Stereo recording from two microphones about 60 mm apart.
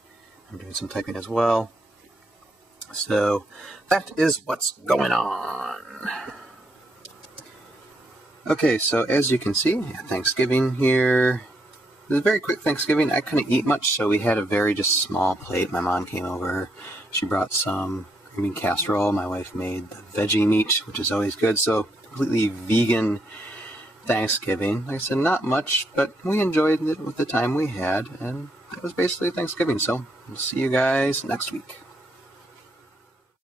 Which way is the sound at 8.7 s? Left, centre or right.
Left.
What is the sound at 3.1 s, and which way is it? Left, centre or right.
Speech, centre.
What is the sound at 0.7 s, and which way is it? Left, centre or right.
Speech, centre.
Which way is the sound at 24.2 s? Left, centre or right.
Left.